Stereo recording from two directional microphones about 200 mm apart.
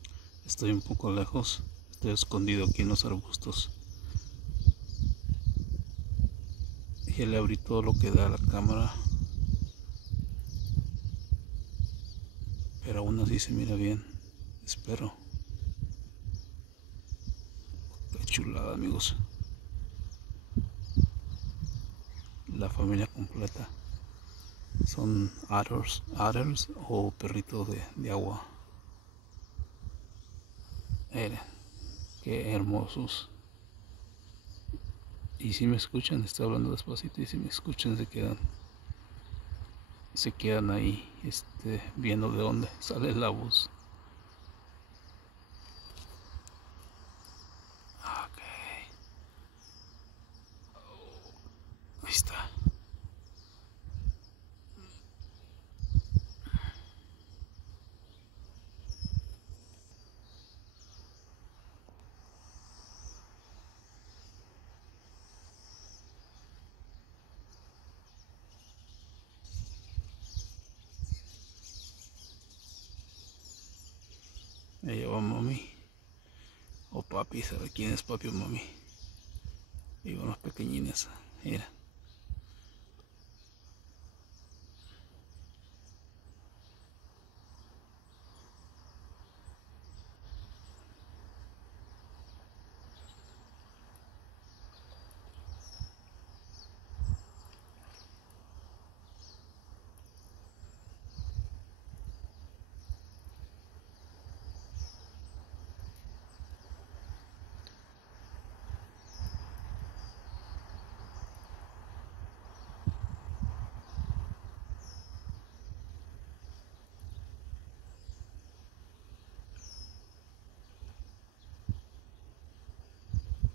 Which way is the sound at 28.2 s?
20° left (ahead or behind).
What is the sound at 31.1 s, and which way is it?
Speech, 5° left (ahead or behind).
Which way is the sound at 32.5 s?
10° left (ahead or behind).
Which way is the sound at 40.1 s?
5° left (ahead or behind).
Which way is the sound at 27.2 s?
5° left (ahead or behind).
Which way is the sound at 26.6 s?
20° left (ahead or behind).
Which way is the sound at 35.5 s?
Centre (ahead or behind).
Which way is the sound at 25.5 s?
5° left (ahead or behind).